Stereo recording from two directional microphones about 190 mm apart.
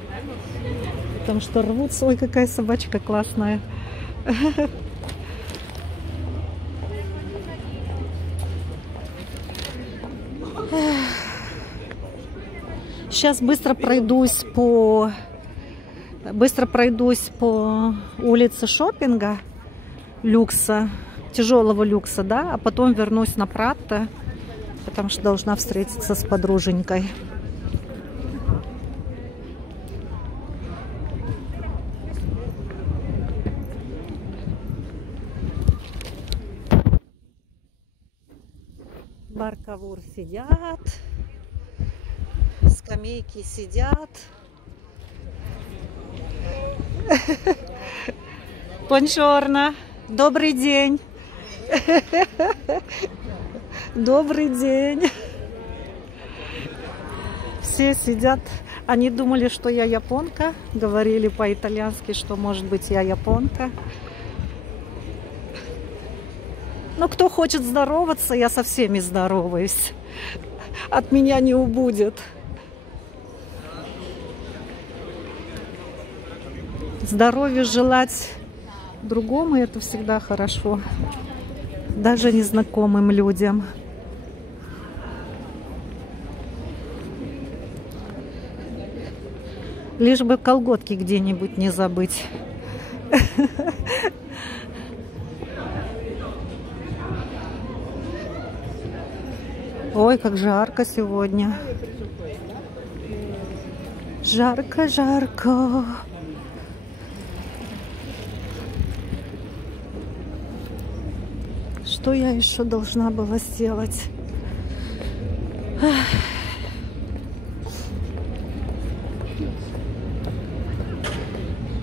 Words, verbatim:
Потому что рвутся. Ой, какая собачка классная. Сейчас быстро пройдусь по быстро пройдусь по улице шопинга, люкса, тяжелого люкса, да, а потом вернусь на Пратто, потому что должна встретиться с подруженькой. Бар Кавур сидят, скамейки сидят. Бонжорно, добрый день. Добрый день. Все сидят. Они думали, что я японка. Говорили по-итальянски, что, может быть, я японка. Но кто хочет здороваться, я со всеми здороваюсь. От меня не убудет. Здоровья желать другому — это всегда хорошо. Даже незнакомым людям. Лишь бы колготки где-нибудь не забыть. Ой, как жарко сегодня. Жарко, жарко. Что я еще должна была сделать?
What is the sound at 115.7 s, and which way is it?
Gasp, 30° left (ahead or behind).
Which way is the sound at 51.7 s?
10° right (ahead or behind).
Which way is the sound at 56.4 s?
5° left (ahead or behind).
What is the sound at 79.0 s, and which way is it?
Speech, 20° left (ahead or behind).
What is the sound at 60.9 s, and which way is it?
Speech, 10° left (ahead or behind).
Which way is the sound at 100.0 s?
20° left (ahead or behind).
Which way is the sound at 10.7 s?
20° left (ahead or behind).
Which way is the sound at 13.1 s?
30° left (ahead or behind).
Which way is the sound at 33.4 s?
55° left (ahead or behind).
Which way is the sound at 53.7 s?
15° right (ahead or behind).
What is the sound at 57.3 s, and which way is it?
A woman's voice, 20° left (ahead or behind).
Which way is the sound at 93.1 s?
15° left (ahead or behind).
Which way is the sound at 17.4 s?
30° left (ahead or behind).